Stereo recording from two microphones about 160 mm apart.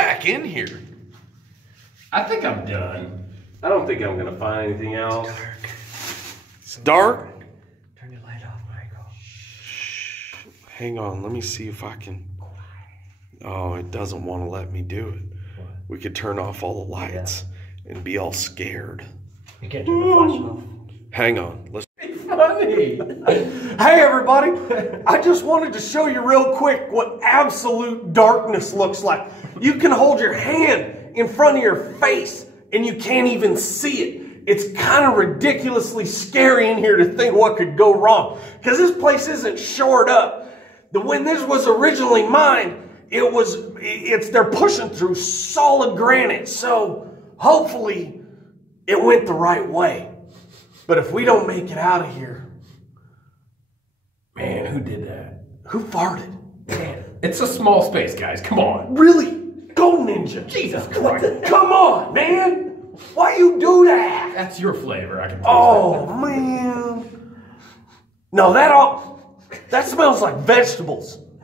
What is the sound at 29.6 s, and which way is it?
A man's voice, 15° left (ahead or behind).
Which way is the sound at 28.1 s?
15° left (ahead or behind).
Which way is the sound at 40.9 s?
20° left (ahead or behind).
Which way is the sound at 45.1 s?
10° left (ahead or behind).